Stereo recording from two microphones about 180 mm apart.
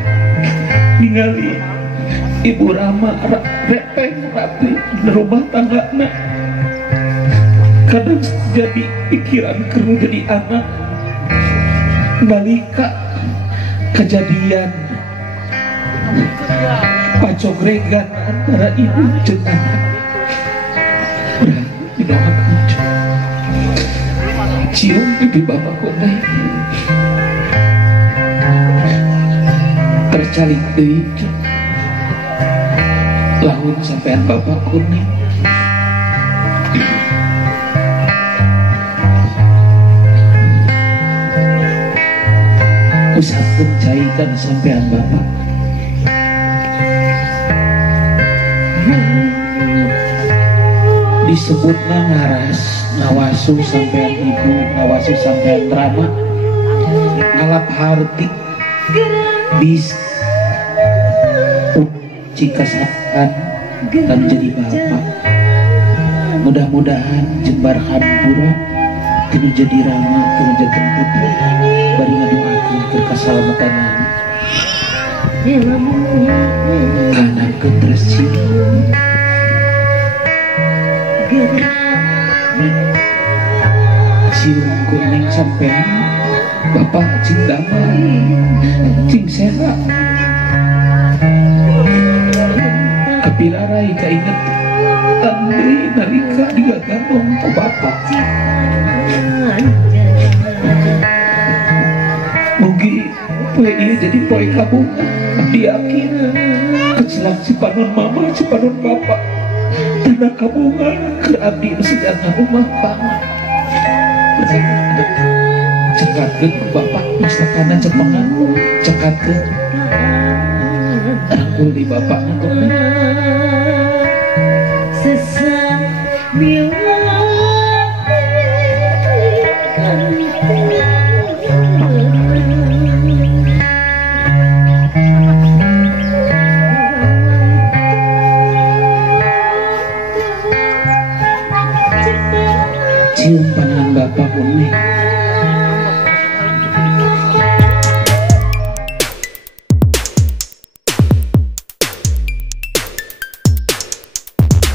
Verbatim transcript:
ningali Ibu Rama repeng rapi rumah tanggana, kadang jadi pikiran keru jadi anak nalika kejadian pacogregan antara ibu jeung anak. Udah didoakan cium pipi bapak kone tercalik deui lahun sampean bapak kuning usahakan caikan sampean bapak disebutna ngaras ngawasu sampean ibu ngawasu sampean Rama ngalap harti bis jika saat dan jadi bapak mudah-mudahan jembar hampura kena jadi Rama kena jadi putra bari ngadoakeun keur kasalamatan anak ketresi cium kuning sampean bapak cing damai cing sehat kapirarai kainget tandri nalika digagandong ku bapak mugi poe ieu jadi poe kabungan abdi yakin kecelak cipanon mama cipanon bapak tanda kabungan keur abdi sejatna rumah pangan cekatkeun ku bapak masakana cepengan cekatkeun rangkul di bapak nanti cium pandangan bapak kuning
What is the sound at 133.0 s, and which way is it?
Music, 35° right (ahead or behind).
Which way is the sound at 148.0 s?
Centre (ahead or behind).